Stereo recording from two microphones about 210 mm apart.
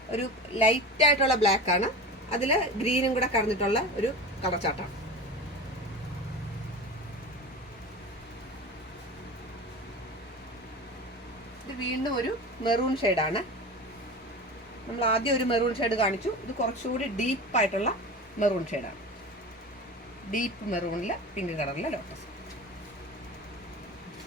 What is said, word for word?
ഒരു ലൈറ്റ് ആയിട്ടുള്ള ബ്ലാക്ക് ആണ്, അതിൽ ഗ്രീനും കൂടെ കടന്നിട്ടുള്ള ഒരു കളർ ചാർട്ടാണ്. ഇത് വീണ്ടും ഒരു മെറൂൺ ഷെയ്ഡാണ്. നമ്മൾ ആദ്യം ഒരു മെറൂൺ ഷെയ്ഡ് കാണിച്ചു, ഇത് കുറച്ചുകൂടി ഡീപ്പായിട്ടുള്ള മെറൂൺ ഷെയ്ഡാണ്. ഡീപ്പ് മെറൂണിൽ പിങ്ക് കളറിലെ ലോട്ടസ്.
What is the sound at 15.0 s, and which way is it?
Speech, 25° left (ahead or behind).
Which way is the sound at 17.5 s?
35° left (ahead or behind).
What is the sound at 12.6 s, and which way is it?
Speech, 25° left (ahead or behind).